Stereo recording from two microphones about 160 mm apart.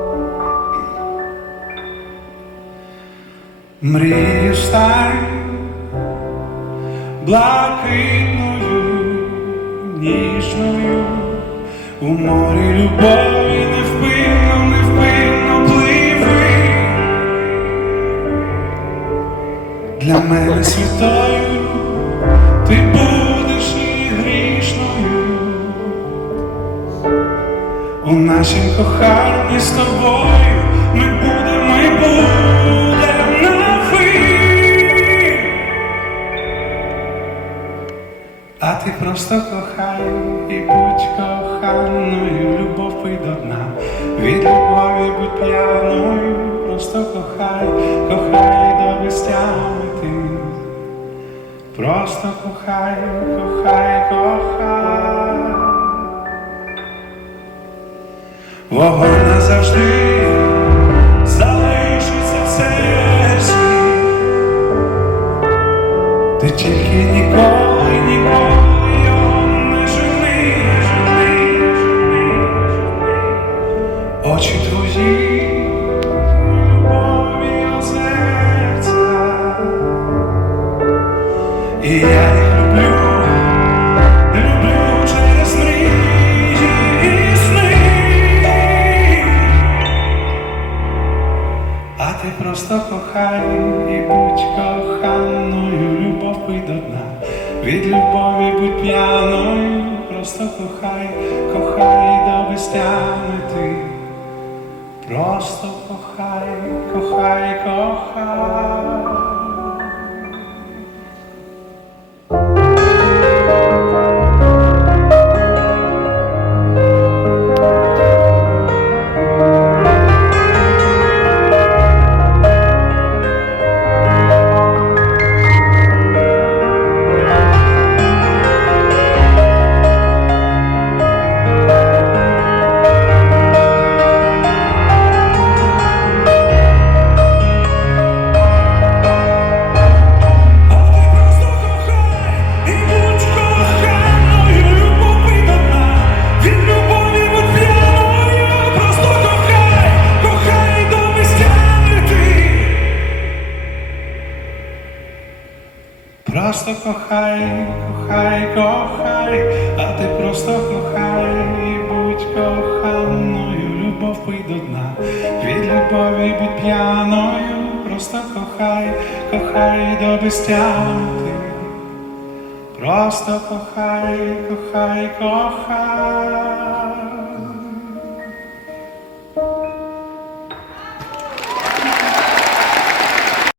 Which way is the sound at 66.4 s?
55° left (ahead or behind).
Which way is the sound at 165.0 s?
55° left (ahead or behind).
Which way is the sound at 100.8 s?
50° left (ahead or behind).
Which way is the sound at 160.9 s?
55° left (ahead or behind).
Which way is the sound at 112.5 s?
35° left (ahead or behind).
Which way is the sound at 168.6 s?
55° left (ahead or behind).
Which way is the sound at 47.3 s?
55° left (ahead or behind).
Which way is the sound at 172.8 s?
55° left (ahead or behind).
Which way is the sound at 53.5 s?
55° left (ahead or behind).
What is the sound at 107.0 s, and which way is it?
Music, 50° left (ahead or behind).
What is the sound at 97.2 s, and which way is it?
Music, 55° left (ahead or behind).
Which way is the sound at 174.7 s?
55° left (ahead or behind).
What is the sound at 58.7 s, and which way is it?
Music, 55° left (ahead or behind).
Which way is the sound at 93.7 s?
50° left (ahead or behind).